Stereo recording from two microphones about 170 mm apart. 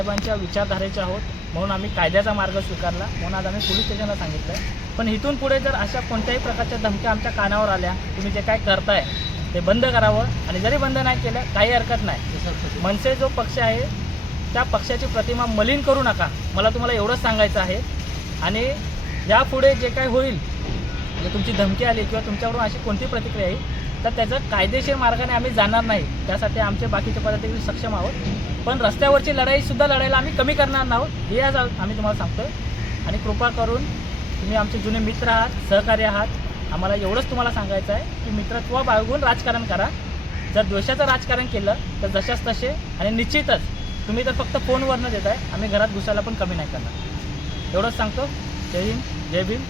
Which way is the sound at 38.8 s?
25° right (ahead or behind).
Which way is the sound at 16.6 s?
25° right (ahead or behind).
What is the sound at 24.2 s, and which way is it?
Speech, 25° right (ahead or behind).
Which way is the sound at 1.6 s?
25° right (ahead or behind).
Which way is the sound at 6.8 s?
20° right (ahead or behind).